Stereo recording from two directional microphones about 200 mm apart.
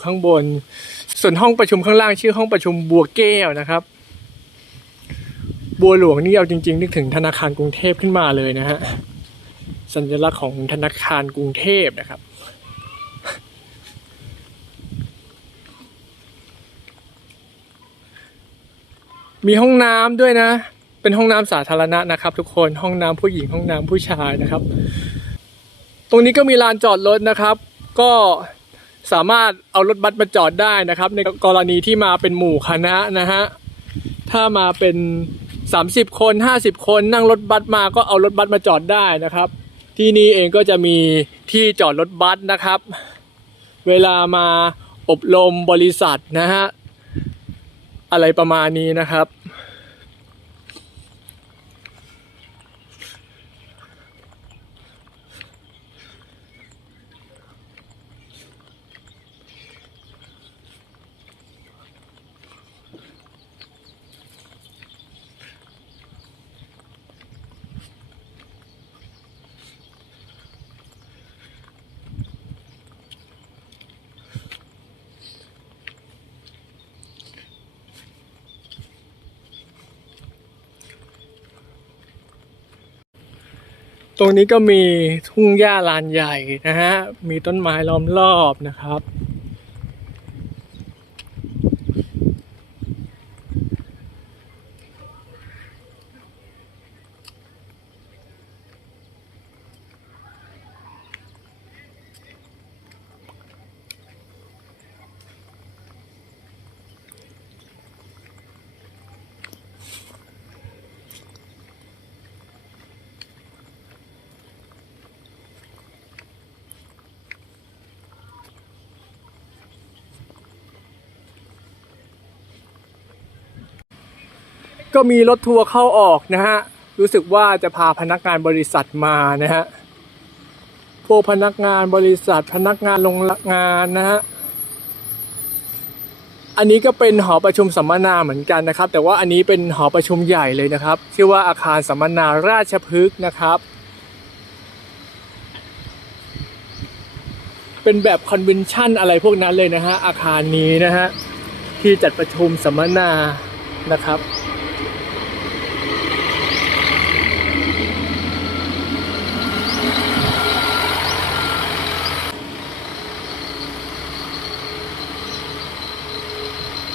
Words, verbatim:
ข้างบนส่วนห้องประชุมข้างล่างชื่อห้องประชุมบัวแก้วนะครับบัวหลวงนี่เอาจริงๆนึกถึงธนาคารกรุงเทพขึ้นมาเลยนะฮะสัญลักษณ์ของธนาคารกรุงเทพนะครับมีห้องน้ำด้วยนะเป็นห้องน้ำสาธารณะนะครับทุกคนห้องน้ำผู้หญิงห้องน้ำผู้ชายนะครับตรงนี้ก็มีลานจอดรถนะครับก็สามารถเอารถบัสมาจอดได้นะครับในกรณีที่มาเป็นหมู่คณะนะฮะถ้ามาเป็นสามสิบคนห้าสิบคนนั่งรถบัสมาก็เอารถบัสมาจอดได้นะครับที่นี่เองก็จะมีที่จอดรถบัสนะครับเวลามาอบรมบริษัทนะฮะอะไรประมาณนี้นะครับตรงนี้ก็มีทุ่งหญ้าลานใหญ่นะฮะมีต้นไม้ล้อมรอบนะครับก็มีรถทัวร์เข้าออกนะฮะรู้สึกว่าจะพาพนักงานบริษัทมานะฮะพวกพนักงานบริษัทพนักงานโรงงานนะฮะอันนี้ก็เป็นหอประชุมสัมมนาเหมือนกันนะครับแต่ว่าอันนี้เป็นหอประชุมใหญ่เลยนะครับชื่อว่าอาคารสัมมนาราชพฤกษ์นะครับเป็นแบบคอนเวนชั่นอะไรพวกนั้นเลยนะฮะอาคารนี้นะฮะที่จัดประชุมสัมมนานะครับ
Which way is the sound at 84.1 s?
5° right (ahead or behind).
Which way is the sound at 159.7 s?
20° left (ahead or behind).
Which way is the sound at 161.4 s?
10° left (ahead or behind).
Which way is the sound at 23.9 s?
25° right (ahead or behind).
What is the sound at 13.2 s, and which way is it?
Dog, 25° right (ahead or behind).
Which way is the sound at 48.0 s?
20° right (ahead or behind).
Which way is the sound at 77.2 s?
25° right (ahead or behind).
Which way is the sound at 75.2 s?
40° right (ahead or behind).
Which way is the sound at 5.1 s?
15° right (ahead or behind).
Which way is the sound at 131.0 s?
20° right (ahead or behind).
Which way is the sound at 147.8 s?
25° right (ahead or behind).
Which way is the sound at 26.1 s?
20° right (ahead or behind).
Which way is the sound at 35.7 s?
20° right (ahead or behind).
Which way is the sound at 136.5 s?
25° right (ahead or behind).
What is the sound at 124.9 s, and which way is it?
Speech, 10° right (ahead or behind).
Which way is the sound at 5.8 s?
15° right (ahead or behind).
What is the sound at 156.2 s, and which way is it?
Vehicle, 35° left (ahead or behind).